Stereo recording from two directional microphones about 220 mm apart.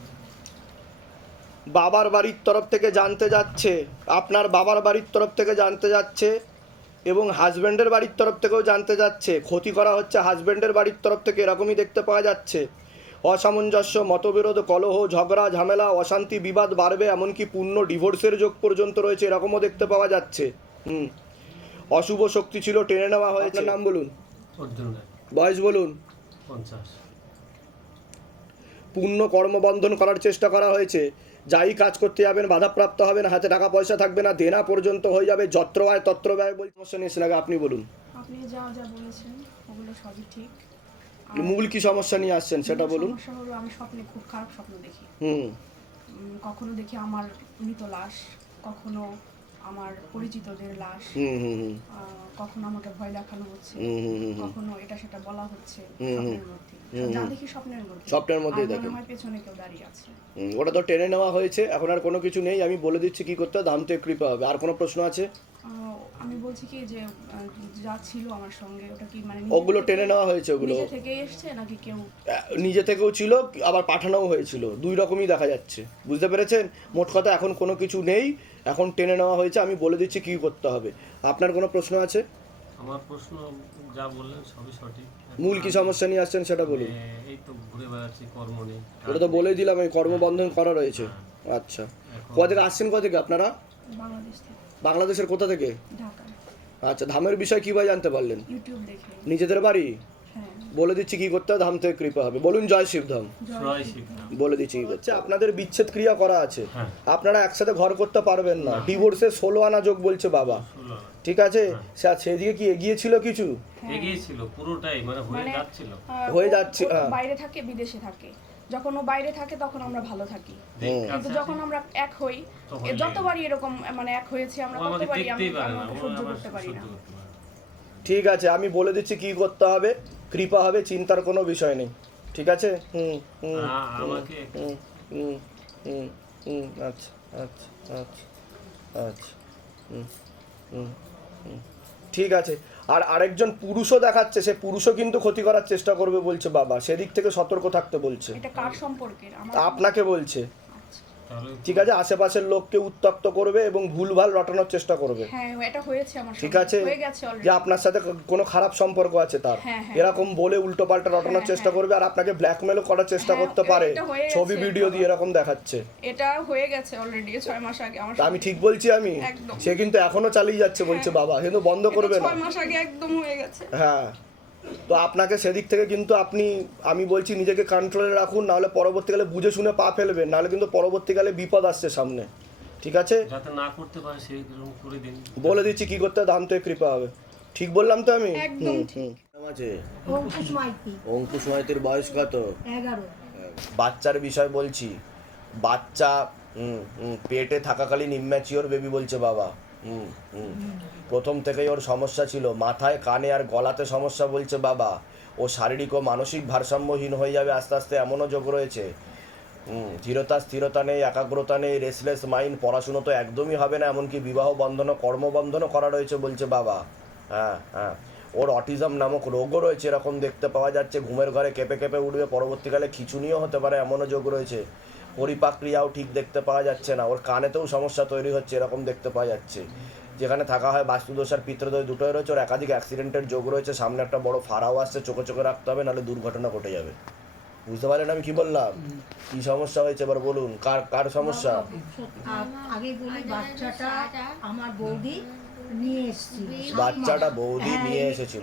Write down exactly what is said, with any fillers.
বাবার বাড়ির তরফ থেকে জানতে যাচ্ছে, আপনার বাবার বাড়ির তরফ থেকে জানতে যাচ্ছে এবং হাজব্যান্ডের বাড়ির তরফ থেকেও জানতে যাচ্ছে। ক্ষতি করা হচ্ছে হাজব্যান্ডের বাড়ির তরফ থেকে, এরকমই দেখতে পাওয়া যাচ্ছে। অসামঞ্জস্য, মতবিরোধ, কলহ, ঝগড়া, ঝামেলা, অশান্তি, বিবাদ বাড়বে, এমনকি পূর্ণ ডিভোর্সের যোগ পর্যন্ত রয়েছে, এরকমও দেখতে পাওয়া যাচ্ছে। হুম অশুভ শক্তি ছিল, টেনে নেওয়া হয়েছে। নাম বলুন। বয়স বলুন। পঞ্চাশ। পূর্ণ কর্মবন্ধন করার চেষ্টা করা হয়েছে। যাই কাজ করতে যাবেন বাধাপ্রাপ্ত হবেন, হাতে টাকা পয়সা থাকবে না, দেনা পর্যন্ত হয়ে যাবে। যত্র ব্যয় তত্র ব্যয় বলছে। সমস্যা নিয়ে এসে আপনি বলুন। আপনি যা যা বলেছেন ওগুলো সবই ঠিক। মূল কি সমস্যা নিয়ে আসছেন সেটা বলুন। সমস্যা হলো আমি স্বপ্নে খুব খারাপ স্বপ্ন দেখি। হুম কখনো দেখি আমার মৃত লাশ, কখনো আমার পরিচিতদের লাশ, কখনো আমাকে ভয় দেখানো হচ্ছে, কখনো এটা সেটা বলা হচ্ছে স্বপ্নের মধ্যে। যা দেখি স্বপ্নের মধ্যে, স্বপ্নের মধ্যেই দেখি আমার পেছনে কেউ দাঁড়িয়ে আছে। ওটা তো টেনে নেওয়া হয়েছে, এখন আর কোনো কিছু নেই। আমি বলে দিচ্ছি কি করতে হবে, দামতে কৃপা হবে। আর কোনো প্রশ্ন আছে? আমি বলছি কি যে যা ছিল আমার সঙ্গে ওটা কি মানে ওগুলো টেনে নেওয়া হয়েছে? ওগুলো নিজে থেকে এসেছে নাকি কেউ নিজে থেকেও ছিল, আবার পাঠানোও হয়েছিল, দুই রকমই দেখা যাচ্ছে। বুঝতে পেরেছেন? মোট কথা এখন কোনো কিছু নেই, এখন টেনে নেওয়া হয়েছে। আমি বলে দিচ্ছি কি করতে হবে। আপনার কোনো প্রশ্ন আছে? আমার প্রশ্ন যা বললেন সবই সঠিক। মূল কি সমস্যা নিয়ে আসছেন সেটা বলুন। এই তো ঘুরে বেড়াচ্ছি, কর্ম নেই। ওটা তো বলেই দিলাম, আমি কর্মবন্ধন করা রয়েছে। আচ্ছা কোথা থেকে আসছেন? কোথা থেকে আপনারা? বাংলাদেশ থেকে। বাংলাদেশের কোথা থেকে? ঢাকা। আচ্ছা ধামের বিষয় কিভাবে জানতে পারলেন? ইউটিউব দেখে। নিজেদের বাড়ি? হ্যাঁ। বলে দিচ্ছি কি করতে হবে, ধাম থেকে কৃপা হবে। বলুন জয় শিবধাম। জয় শিবধাম। বলে দিচ্ছি কি হচ্ছে। আপনাদের বিচ্ছেদ ক্রিয়া করা আছে, আপনারা একসাথে ঘর করতে পারবেন না। ডিভোর্সে ষোলো আনা যোগ বলছে বাবা। ঠিক আছে, সেদিকে কি এগিয়েছিল কিছু? এগিয়েছিল পুরোটাই, মানে হয়ে যাচ্ছিল। হয়ে যাচ্ছে, বাইরে থাকে বিদেশে থাকে। যখন ও বাইরে থাকে তখন আমরা ভালো থাকি, কিন্তু যখন আমরা এক হই, যতবারই এরকম মানে এক হয়েছে আমরা ততবারই আমরা সহ্য করতে পারি না। ঠিক আছে, আমি বলে দিচ্ছি কি করতে হবে, কৃপা হবে, চিন্তার কোনো বিষয় নেই। ঠিক আছে? হুম হুম আমাকে হুম হুম হুম হুম আচ্ছা আচ্ছা আচ্ছা আচ্ছা হুম হুম হুম ঠিক আছে। আর আরেকজন পুরুষও দেখাচ্ছে, সে পুরুষও কিন্তু ক্ষতি করার চেষ্টা করবে বলছে বাবা। সেদিক থেকে সতর্ক থাকতে বলছে। এটা কার সম্পর্কে? আপনাকে বলছে। ঠিক আছে, আশেপাশের লোককে উত্তপ্ত করবে এবং ভুলভাল রটানোর চেষ্টা করবে। হ্যাঁ এটা হয়েছে আমার সাথে। ঠিক আছে, যে আপনার সাথে কোনো খারাপ সম্পর্ক আছে তার, এরকম বলে উল্টোপাল্টা রটানোর চেষ্টা করবে। আর আপনাকে ব্ল্যাকমেলও করার চেষ্টা করতে পারে, ছবি ভিডিও দিয়ে এরকম দেখাচ্ছে। এটা হয়ে গেছে অলরেডি ছয় মাস আগে আমার সাথে। আমি ঠিক বলছি? আমি সে কিন্তু এখনো চালিয়ে যাচ্ছে বলছে বাবা, কিন্তু বন্ধ করবে না। ছয় মাস আগে একদম হয়ে গেছে। হ্যাঁ, তো আপনাকে সেদিক থেকে কিন্তু আপনি, আমি বলছি নিজেকে কন্ট্রোলে রাখুন, নাহলে পরবর্তীকালে বুঝে শুনে পা ফেলবেন, নাহলে কিন্তু পরবর্তীকালে বিপদ আসছে সামনে। ঠিক আছে, যাতে না করতে পারে সেই রকম করে দিন। বলে দিচ্ছি কি করতে, দাম থেকে কৃপা হবে। ঠিক বললাম তো আমি? একদম ঠিক আছে। অঙ্কুশ মাইতি। অঙ্কুশ মাইতির বয়স কত? এগারো। বাচ্চার বিষয় বলছি, বাচ্চা পেটে থাকাকালীন ইম্যাচিওর বেবি বলছে বাবা। হুম হুম প্রথম থেকেই ওর সমস্যা ছিল, মাথায়, কানে আর গলাতে সমস্যা বলছে বাবা। ও শারীরিক ও মানসিক ভারসাম্যহীন হয়ে যাবে আস্তে আস্তে, এমনও যোগ রয়েছে। হুম ধীরতা স্থিরতা নেই, একাগ্রতা নেই, রেসলেস মাইন্ড, পড়াশুনো তো একদমই হবে না, এমনকি বিবাহ বন্ধনও কর্মবন্ধনও করা রয়েছে বলছে বাবা। হ্যাঁ হ্যাঁ ওর অটিজম নামক রোগও রয়েছে, এরকম দেখতে পাওয়া যাচ্ছে। ঘুমের ঘরে কেঁপে কেঁপে উঠবে, পরবর্তীকালে খিচুনিও হতে পারে, এমনও যোগ রয়েছে। পরিপাক ক্রিয়াও ঠিক দেখতে পাওয়া যাচ্ছে না। ওর কানেতেও সমস্যা তৈরি হচ্ছে, এরকম দেখতে পাওয়া যাচ্ছে। যেখানে থাকা হয় বাস্তুদোষ আর পিতৃদোষ দুটোই রয়েছে। ওর একাধিক অ্যাক্সিডেন্টের যোগ রয়েছে, সামনে একটা বড় ফাড়াও আসছে, চোখে চোখে রাখতে হবে, নাহলে দুর্ঘটনা ঘটে যাবে। বুঝতে পারলেন আমি কি বললাম? কি সমস্যা হয়েছে এবার বলুন, কার কার সমস্যা? আগে বলি, বাচ্চাটা আমার বৌদি নিয়ে এসেছিল। বাচ্চাটা বৌদি নিয়ে এসেছিল।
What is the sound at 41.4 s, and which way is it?
Speech, 40° left (ahead or behind).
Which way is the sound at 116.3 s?
40° right (ahead or behind).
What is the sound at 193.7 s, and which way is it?
Speech, 30° right (ahead or behind).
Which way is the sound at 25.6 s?
45° left (ahead or behind).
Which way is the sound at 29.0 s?
35° left (ahead or behind).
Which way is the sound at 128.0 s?
40° right (ahead or behind).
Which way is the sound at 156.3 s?
40° right (ahead or behind).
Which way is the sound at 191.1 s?
45° right (ahead or behind).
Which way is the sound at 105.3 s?
35° right (ahead or behind).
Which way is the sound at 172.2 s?
Centre (ahead or behind).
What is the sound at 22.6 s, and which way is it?
Speech, 30° left (ahead or behind).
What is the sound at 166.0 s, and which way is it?
Speech, centre (ahead or behind).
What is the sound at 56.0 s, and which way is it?
Speech, 40° left (ahead or behind).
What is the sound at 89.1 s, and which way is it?
Speech, 45° left (ahead or behind).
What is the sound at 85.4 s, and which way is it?
Speech, 40° left (ahead or behind).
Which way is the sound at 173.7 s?
40° right (ahead or behind).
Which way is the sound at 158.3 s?
35° right (ahead or behind).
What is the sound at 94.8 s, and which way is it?
A man's voice, 45° left (ahead or behind).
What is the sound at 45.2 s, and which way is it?
Speech, 40° left (ahead or behind).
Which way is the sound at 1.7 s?
35° left (ahead or behind).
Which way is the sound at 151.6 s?
35° right (ahead or behind).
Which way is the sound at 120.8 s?
40° right (ahead or behind).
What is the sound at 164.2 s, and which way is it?
Speech, 35° right (ahead or behind).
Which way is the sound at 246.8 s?
35° right (ahead or behind).